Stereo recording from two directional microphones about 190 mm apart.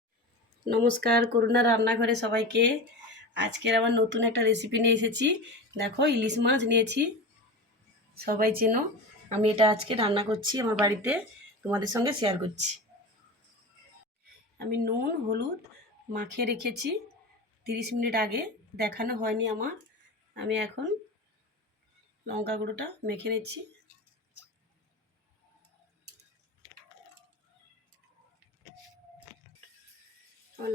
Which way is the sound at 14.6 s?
55° right (ahead or behind).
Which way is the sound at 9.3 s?
35° right (ahead or behind).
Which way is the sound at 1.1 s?
55° right (ahead or behind).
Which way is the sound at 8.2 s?
55° right (ahead or behind).